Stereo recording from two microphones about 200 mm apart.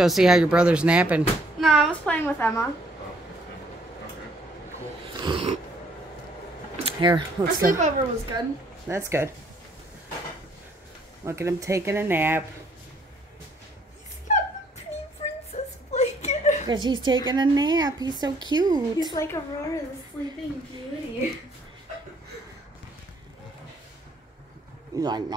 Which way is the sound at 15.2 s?
35° left (ahead or behind).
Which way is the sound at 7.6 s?
40° right (ahead or behind).